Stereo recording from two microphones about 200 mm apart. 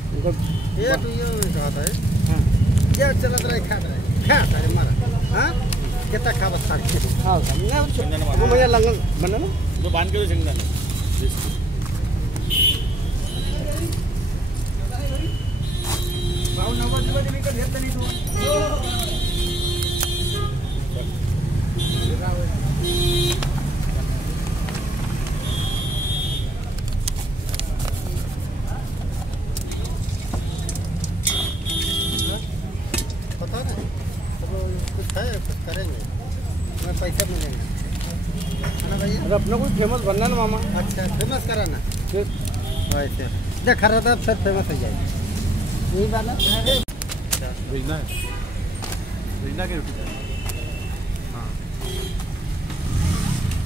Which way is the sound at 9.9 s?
35° right (ahead or behind).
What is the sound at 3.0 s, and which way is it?
Speech, 55° left (ahead or behind).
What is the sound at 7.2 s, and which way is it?
Speech, 45° right (ahead or behind).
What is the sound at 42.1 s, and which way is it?
Speech, 30° right (ahead or behind).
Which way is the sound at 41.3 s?
55° left (ahead or behind).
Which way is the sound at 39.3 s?
25° right (ahead or behind).